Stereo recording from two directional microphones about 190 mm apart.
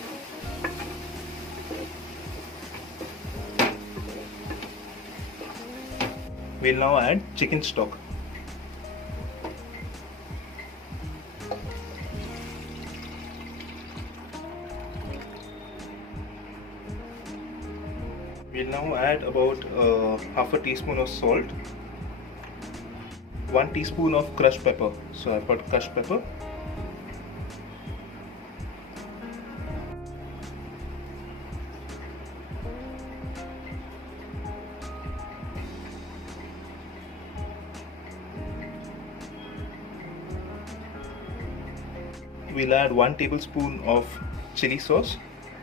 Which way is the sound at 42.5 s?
40° left (ahead or behind).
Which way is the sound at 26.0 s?
Centre (ahead or behind).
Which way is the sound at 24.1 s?
35° left (ahead or behind).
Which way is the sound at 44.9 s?
40° left (ahead or behind).